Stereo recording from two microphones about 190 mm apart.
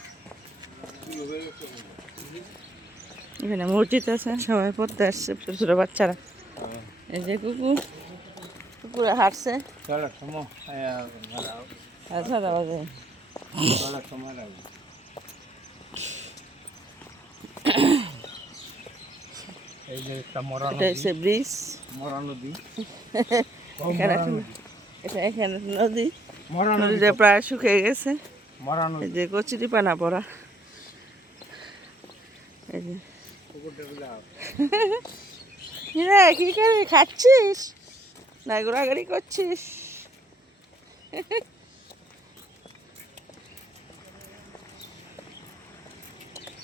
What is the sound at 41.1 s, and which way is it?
Speech, 20° right (ahead or behind).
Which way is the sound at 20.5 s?
35° right (ahead or behind).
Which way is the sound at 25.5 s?
30° right (ahead or behind).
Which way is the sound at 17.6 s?
30° right (ahead or behind).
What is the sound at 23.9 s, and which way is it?
Speech, 10° right (ahead or behind).